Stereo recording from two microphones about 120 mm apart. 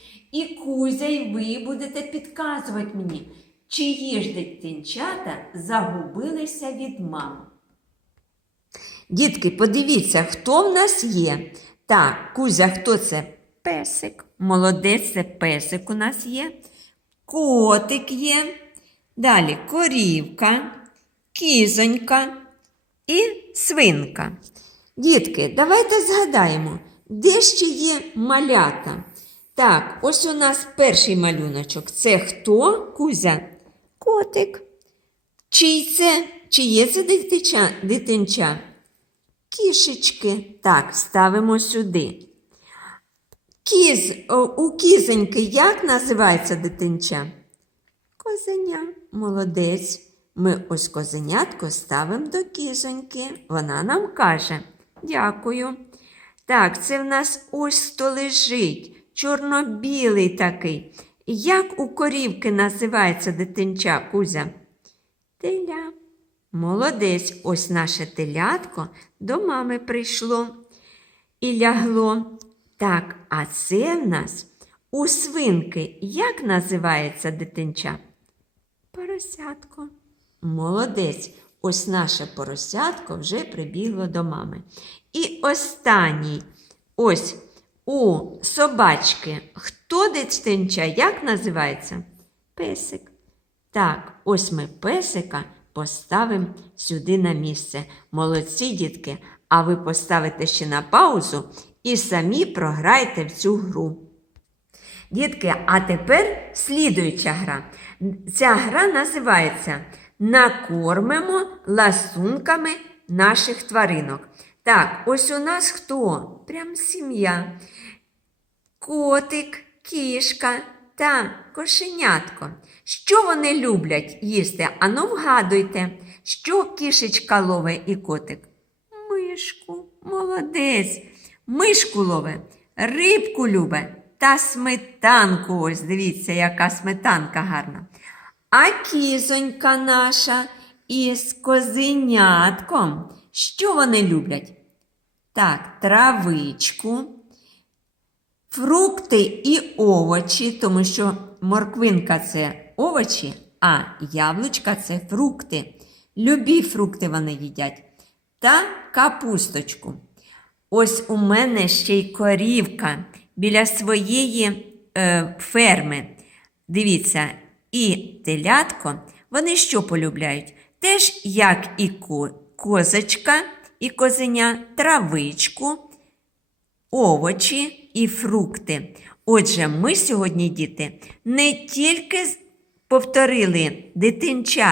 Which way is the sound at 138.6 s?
25° right (ahead or behind).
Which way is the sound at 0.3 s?
5° left (ahead or behind).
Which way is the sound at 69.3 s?
Centre (ahead or behind).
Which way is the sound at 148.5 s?
35° right (ahead or behind).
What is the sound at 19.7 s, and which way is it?
A woman's voice, 70° right (ahead or behind).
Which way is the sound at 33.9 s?
35° right (ahead or behind).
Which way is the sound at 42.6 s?
20° right (ahead or behind).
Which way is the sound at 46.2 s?
25° right (ahead or behind).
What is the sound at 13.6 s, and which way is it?
A woman's voice, 25° right (ahead or behind).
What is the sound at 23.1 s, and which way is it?
A woman's voice, 10° right (ahead or behind).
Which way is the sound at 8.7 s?
30° right (ahead or behind).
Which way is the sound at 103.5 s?
5° right (ahead or behind).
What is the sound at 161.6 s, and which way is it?
A woman's voice, 20° right (ahead or behind).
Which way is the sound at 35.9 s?
40° right (ahead or behind).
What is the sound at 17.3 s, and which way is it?
A woman's voice, 45° right (ahead or behind).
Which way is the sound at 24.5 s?
30° right (ahead or behind).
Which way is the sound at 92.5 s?
15° right (ahead or behind).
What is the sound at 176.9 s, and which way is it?
A woman's voice, 10° right (ahead or behind).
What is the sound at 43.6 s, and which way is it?
A woman's voice, 35° right (ahead or behind).